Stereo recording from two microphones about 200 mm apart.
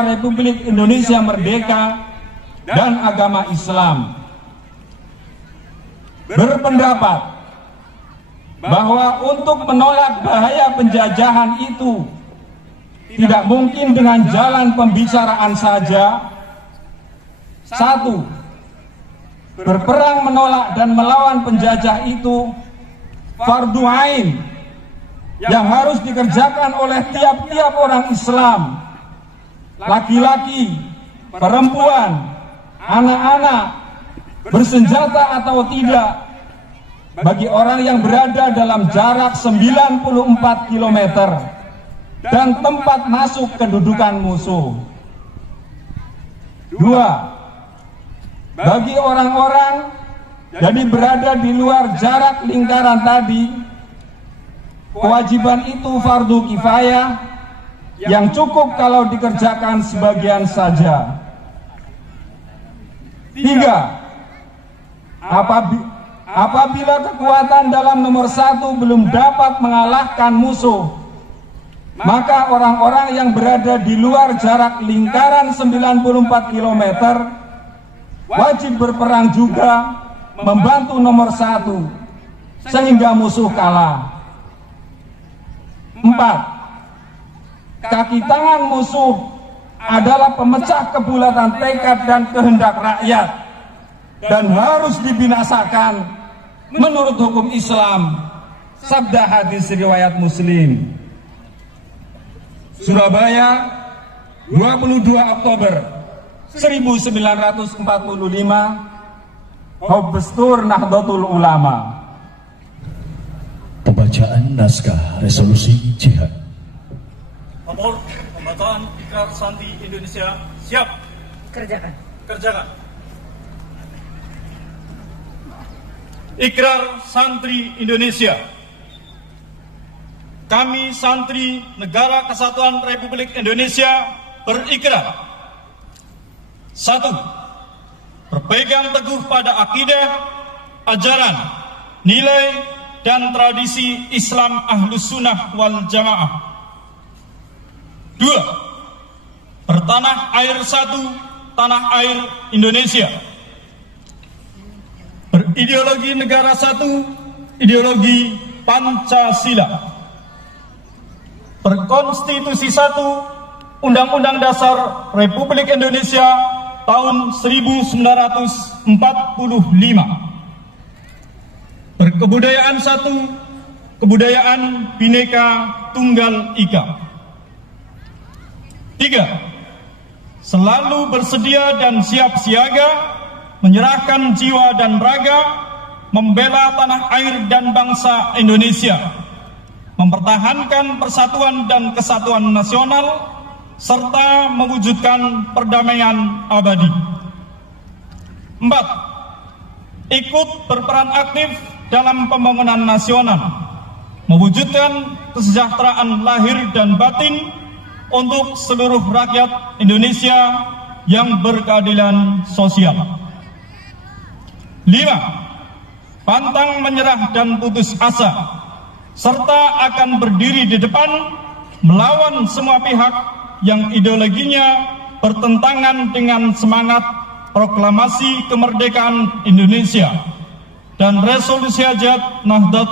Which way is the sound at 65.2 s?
15° left (ahead or behind).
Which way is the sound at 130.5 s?
40° right (ahead or behind).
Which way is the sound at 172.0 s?
60° right (ahead or behind).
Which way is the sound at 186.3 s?
35° right (ahead or behind).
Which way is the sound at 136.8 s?
40° right (ahead or behind).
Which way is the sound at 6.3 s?
25° left (ahead or behind).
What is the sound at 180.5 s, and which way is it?
A man's voice, 40° right (ahead or behind).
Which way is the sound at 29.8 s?
15° left (ahead or behind).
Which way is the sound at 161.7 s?
20° right (ahead or behind).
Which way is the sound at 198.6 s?
40° right (ahead or behind).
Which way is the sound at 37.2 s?
20° left (ahead or behind).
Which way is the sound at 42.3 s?
20° left (ahead or behind).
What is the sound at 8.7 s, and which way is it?
A man's voice, 25° left (ahead or behind).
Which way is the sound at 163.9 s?
5° right (ahead or behind).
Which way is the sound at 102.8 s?
55° right (ahead or behind).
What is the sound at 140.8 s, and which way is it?
A man's voice, 40° right (ahead or behind).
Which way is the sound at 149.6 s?
35° right (ahead or behind).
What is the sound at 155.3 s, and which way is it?
A man's voice, 45° right (ahead or behind).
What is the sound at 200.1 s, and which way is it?
A man's voice, 40° right (ahead or behind).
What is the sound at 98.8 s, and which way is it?
A man's voice, 45° right (ahead or behind).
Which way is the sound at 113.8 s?
55° right (ahead or behind).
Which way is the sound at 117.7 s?
50° right (ahead or behind).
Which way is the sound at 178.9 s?
35° right (ahead or behind).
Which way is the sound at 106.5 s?
40° right (ahead or behind).